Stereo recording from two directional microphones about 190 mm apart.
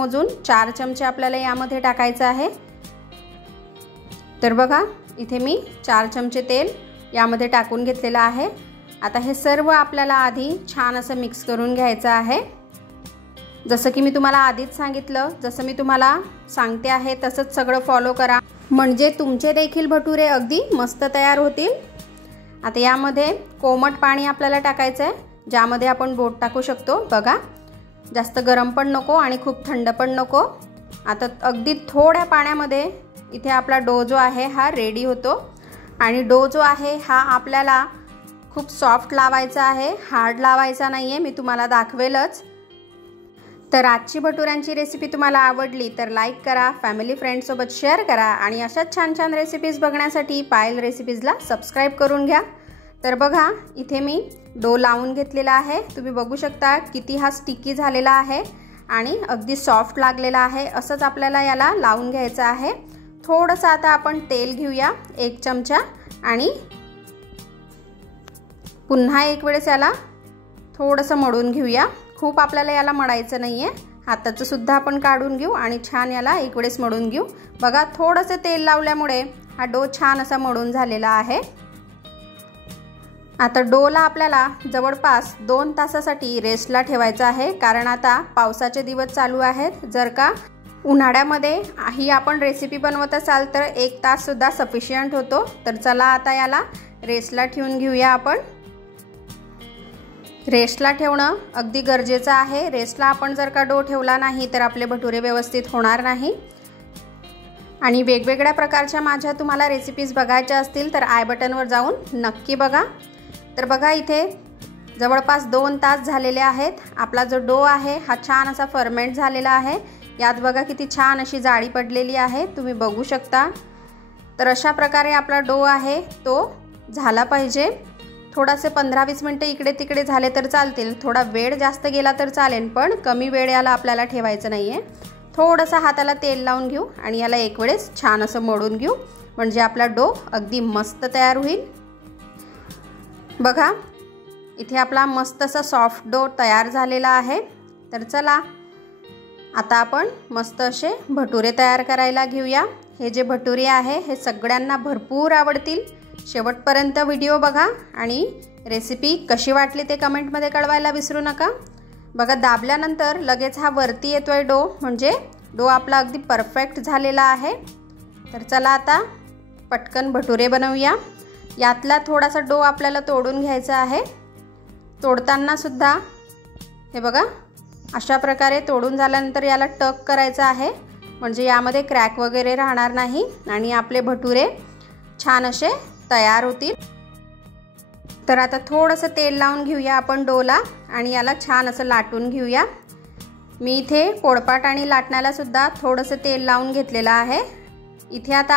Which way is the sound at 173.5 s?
5° left (ahead or behind).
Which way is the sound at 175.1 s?
5° left (ahead or behind).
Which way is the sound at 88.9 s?
10° left (ahead or behind).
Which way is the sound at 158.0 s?
10° left (ahead or behind).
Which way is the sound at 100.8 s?
5° left (ahead or behind).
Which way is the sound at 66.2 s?
15° left (ahead or behind).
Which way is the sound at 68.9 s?
10° left (ahead or behind).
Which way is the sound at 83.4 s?
10° left (ahead or behind).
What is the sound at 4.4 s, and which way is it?
A woman's voice, 5° left (ahead or behind).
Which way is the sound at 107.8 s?
10° left (ahead or behind).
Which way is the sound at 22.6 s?
10° left (ahead or behind).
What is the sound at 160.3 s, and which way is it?
A woman's voice, 35° left (ahead or behind).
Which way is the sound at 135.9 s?
35° left (ahead or behind).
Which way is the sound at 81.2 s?
40° left (ahead or behind).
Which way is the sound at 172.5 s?
30° left (ahead or behind).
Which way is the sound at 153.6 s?
35° left (ahead or behind).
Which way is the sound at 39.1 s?
5° left (ahead or behind).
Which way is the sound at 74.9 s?
10° left (ahead or behind).